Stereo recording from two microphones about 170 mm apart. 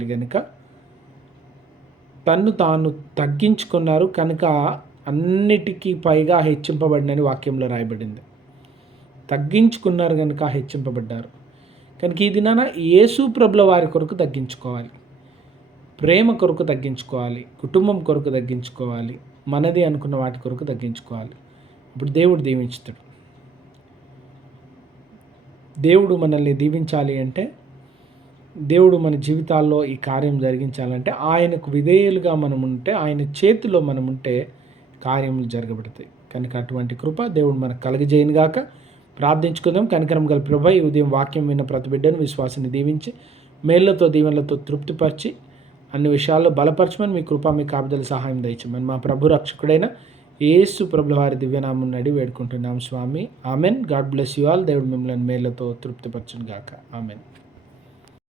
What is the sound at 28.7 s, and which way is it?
Speech, 40° right (ahead or behind).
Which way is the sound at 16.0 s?
35° right (ahead or behind).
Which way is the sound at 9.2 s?
40° right (ahead or behind).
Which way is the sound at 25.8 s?
40° right (ahead or behind).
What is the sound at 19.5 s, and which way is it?
Speech, 35° right (ahead or behind).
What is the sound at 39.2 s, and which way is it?
Speech, 40° right (ahead or behind).